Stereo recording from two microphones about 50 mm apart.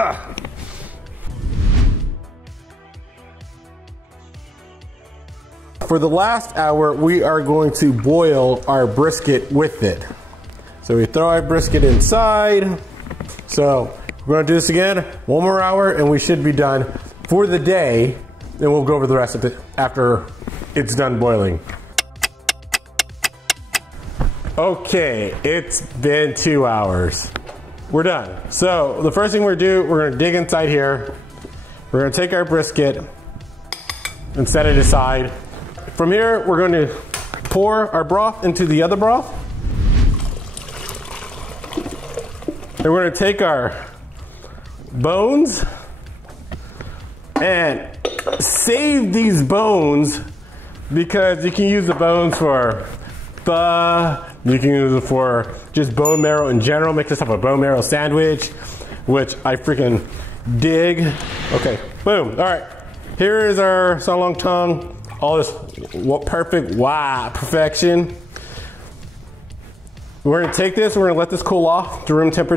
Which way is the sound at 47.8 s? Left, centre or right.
Left.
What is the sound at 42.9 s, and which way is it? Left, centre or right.
Speech, left.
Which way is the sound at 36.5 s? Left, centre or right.
Left.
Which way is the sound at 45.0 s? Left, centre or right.
Left.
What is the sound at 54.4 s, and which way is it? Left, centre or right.
Speech, left.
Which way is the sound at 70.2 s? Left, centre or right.
Left.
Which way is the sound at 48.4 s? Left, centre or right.
Left.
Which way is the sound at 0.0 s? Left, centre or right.
Right.